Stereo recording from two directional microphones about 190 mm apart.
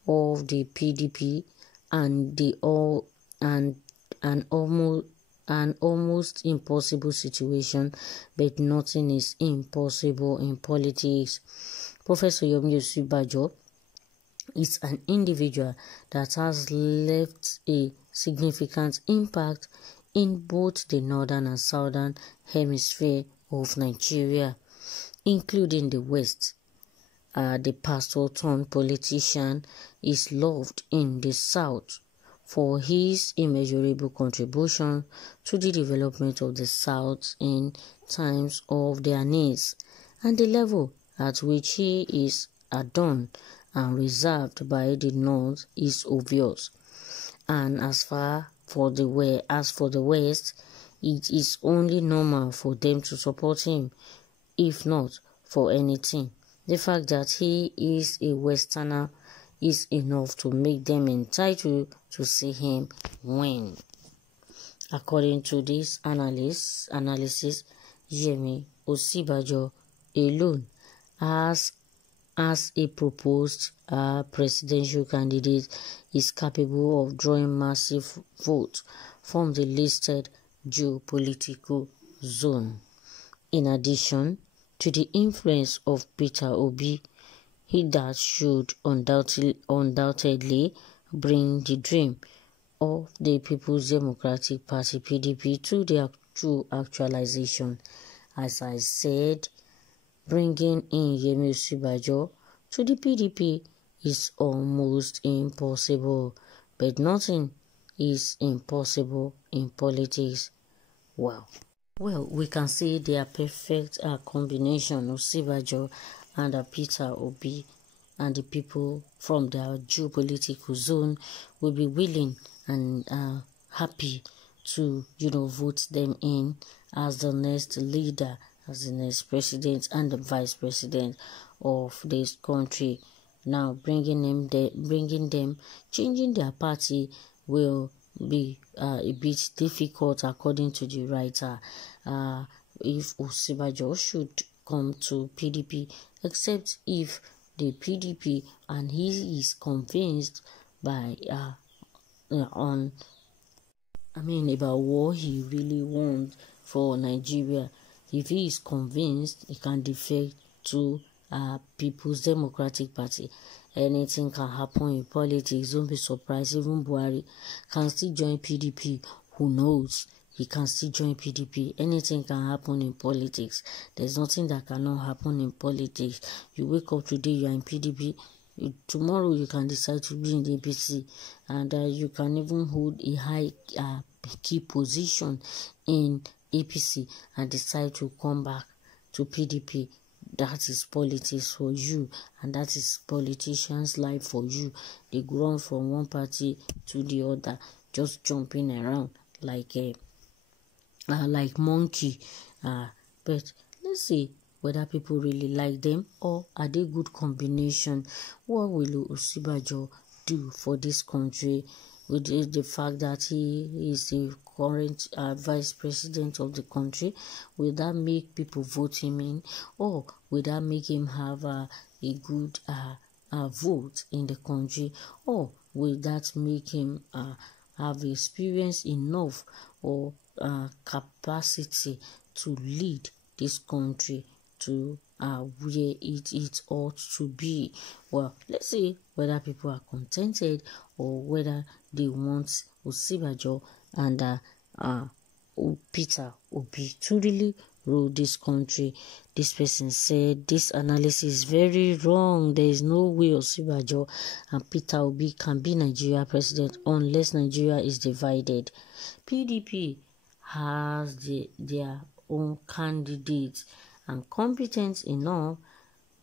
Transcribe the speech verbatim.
of the P D P and the all and an almost an almost impossible situation, but nothing is impossible in politics. Professor Yomi Osinbajo is an individual that has left a significant impact in both the northern and southern hemisphere of Nigeria, including the West. Uh, the pastor-turned-politician is loved in the South for his immeasurable contribution to the development of the South in times of their needs, and the level at which he is adorned and reserved by the North is obvious. And as far for the way as for the West, it is only normal for them to support him, if not for anything. The fact that he is a Westerner is enough to make them entitled to see him win. According to this analysis, analysis Yomi Osinbajo alone as as a proposed uh, presidential candidate is capable of drawing massive votes from the listed geopolitical zone. In addition to the influence of Peter Obi, he that should undoubtedly, undoubtedly bring the dream of the People's Democratic Party P D P to their true actualization. As I said, bringing in Yomi Osinbajo to the P D P is almost impossible, but nothing is impossible in politics. Wow. Well, we can see their perfect uh, combination of Osinbajo and uh, Peter Obi, and the people from their geopolitical zone will be willing and uh, happy to, you know, vote them in as the next leader, as the next president and the vice president of this country. Now, bringing them, de- bringing them, changing their party will be uh, a bit difficult, according to the writer. Uh, if Osinbajo should come to P D P, except if the P D P and he is convinced by uh, uh on I mean about what he really wants for Nigeria. If he is convinced, he can defect to uh People's Democratic Party. Anything can happen in politics. Don't be surprised. Even Buhari can still join P D P. Who knows? He can still join P D P. Anything can happen in politics. There's nothing that cannot happen in politics. You wake up today, you are in P D P. You, tomorrow you can decide to be in the A P C, and uh, you can even hold a high uh, key position in A P C and decide to come back to P D P. That is politics for you, and that is politicians' life for you. They run from one party to the other, just jumping around like a uh, like monkey. Uh, but let's see whether people really like them, or are they good combination. What will Osinbajo do for this country with the fact that he is the current uh, vice president of the country? Will that make people vote him in, or will that make him have uh, a good uh, uh, vote in the country, or will that make him uh, have experience enough or uh, capacity to lead this country to uh, where it, it ought to be? Well, let's see whether people are contented or whether they want Osinbajo and uh, uh, Peter Obi to really rule this country. This person said this analysis is very wrong. There is no way Osinbajo and Peter Obi can be Nigeria president unless Nigeria is divided. P D P has the, their own candidates and competent enough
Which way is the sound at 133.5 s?
25° left (ahead or behind).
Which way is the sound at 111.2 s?
5° left (ahead or behind).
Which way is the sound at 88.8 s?
30° left (ahead or behind).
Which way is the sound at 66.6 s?
15° left (ahead or behind).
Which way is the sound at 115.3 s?
40° left (ahead or behind).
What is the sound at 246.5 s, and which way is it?
Speech, 5° left (ahead or behind).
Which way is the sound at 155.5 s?
30° left (ahead or behind).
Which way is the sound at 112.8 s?
15° left (ahead or behind).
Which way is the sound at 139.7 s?
40° left (ahead or behind).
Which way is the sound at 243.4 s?
30° left (ahead or behind).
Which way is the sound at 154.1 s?
15° left (ahead or behind).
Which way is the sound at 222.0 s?
25° left (ahead or behind).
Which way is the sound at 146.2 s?
20° left (ahead or behind).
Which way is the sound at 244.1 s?
35° left (ahead or behind).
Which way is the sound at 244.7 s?
5° left (ahead or behind).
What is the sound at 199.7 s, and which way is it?
Speech, 30° left (ahead or behind).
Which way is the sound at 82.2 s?
30° left (ahead or behind).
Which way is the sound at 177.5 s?
25° left (ahead or behind).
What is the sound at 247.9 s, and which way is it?
Speech, 25° left (ahead or behind).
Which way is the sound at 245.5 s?
20° left (ahead or behind).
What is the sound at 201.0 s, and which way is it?
A woman's voice, 40° left (ahead or behind).